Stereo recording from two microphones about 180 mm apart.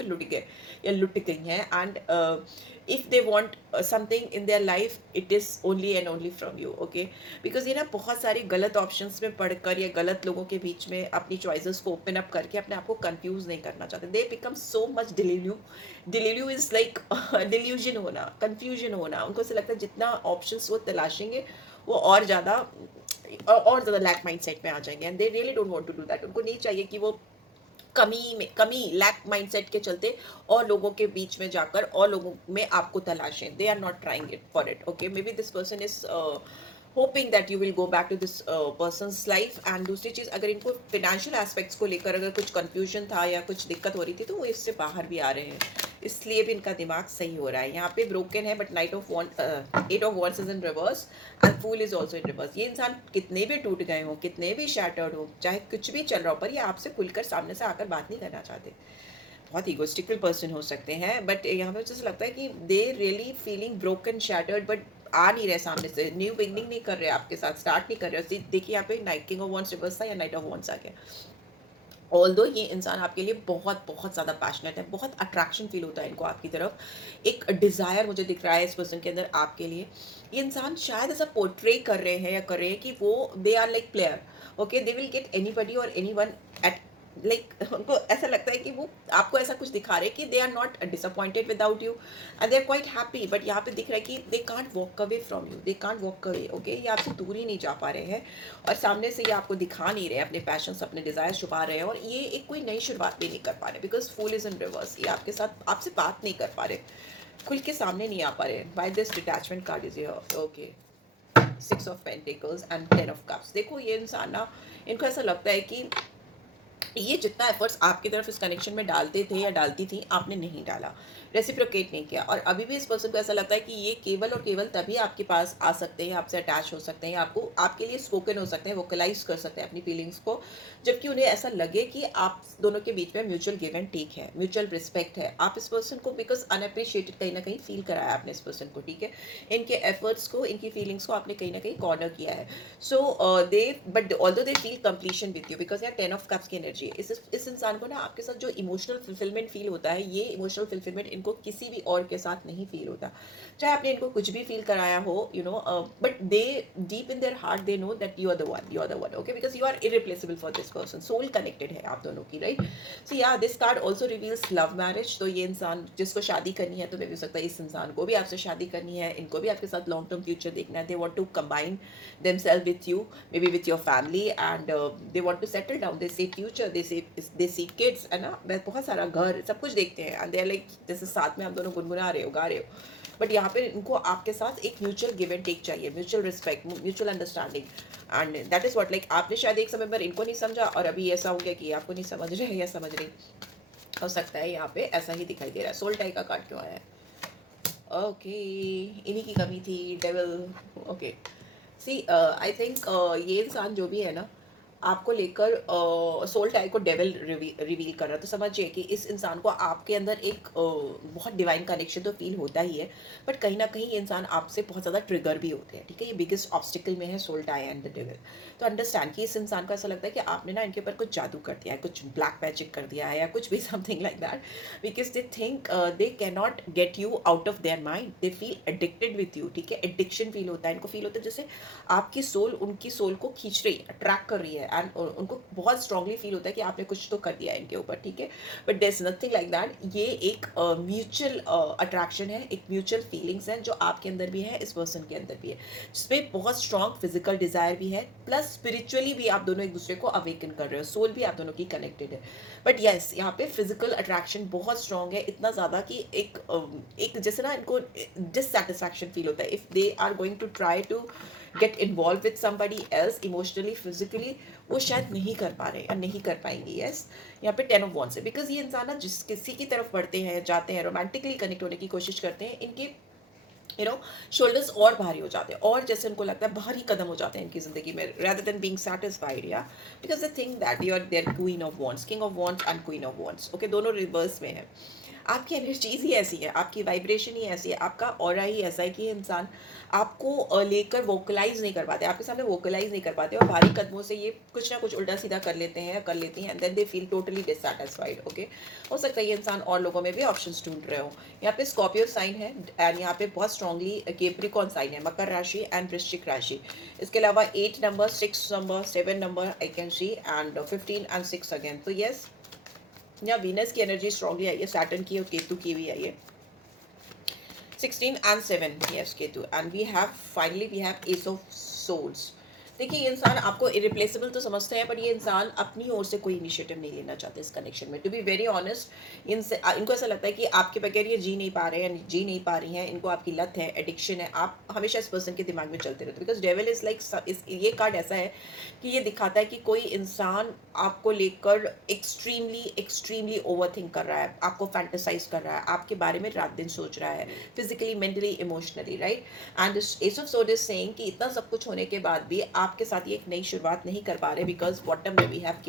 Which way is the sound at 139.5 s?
25° left (ahead or behind).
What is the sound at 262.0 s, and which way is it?
A woman's voice, 25° left (ahead or behind).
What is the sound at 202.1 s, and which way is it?
A woman's voice, 20° left (ahead or behind).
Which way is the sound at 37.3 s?
25° left (ahead or behind).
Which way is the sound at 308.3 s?
25° left (ahead or behind).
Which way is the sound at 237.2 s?
25° left (ahead or behind).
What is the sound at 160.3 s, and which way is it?
Speech, 25° left (ahead or behind).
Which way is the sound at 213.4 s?
25° left (ahead or behind).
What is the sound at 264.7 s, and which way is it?
A woman's voice, 20° left (ahead or behind).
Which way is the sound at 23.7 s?
25° left (ahead or behind).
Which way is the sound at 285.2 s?
25° left (ahead or behind).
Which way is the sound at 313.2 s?
25° left (ahead or behind).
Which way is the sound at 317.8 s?
25° left (ahead or behind).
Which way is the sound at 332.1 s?
20° left (ahead or behind).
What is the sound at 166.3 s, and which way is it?
A woman's voice, 25° left (ahead or behind).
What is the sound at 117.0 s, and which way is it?
Speech, 25° left (ahead or behind).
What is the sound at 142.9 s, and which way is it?
Speech, 20° left (ahead or behind).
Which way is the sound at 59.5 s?
25° left (ahead or behind).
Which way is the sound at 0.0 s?
25° left (ahead or behind).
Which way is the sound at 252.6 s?
30° left (ahead or behind).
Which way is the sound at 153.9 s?
25° left (ahead or behind).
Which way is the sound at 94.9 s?
25° left (ahead or behind).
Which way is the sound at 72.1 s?
25° left (ahead or behind).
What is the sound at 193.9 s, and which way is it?
A woman's voice, 25° left (ahead or behind).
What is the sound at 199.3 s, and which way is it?
A woman's voice, 25° left (ahead or behind).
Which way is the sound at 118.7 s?
25° left (ahead or behind).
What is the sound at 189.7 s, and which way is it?
A woman's voice, 25° left (ahead or behind).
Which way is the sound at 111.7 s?
25° left (ahead or behind).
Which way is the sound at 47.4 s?
30° left (ahead or behind).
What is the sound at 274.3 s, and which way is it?
A woman's voice, 25° left (ahead or behind).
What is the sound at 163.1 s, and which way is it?
Speech, 25° left (ahead or behind).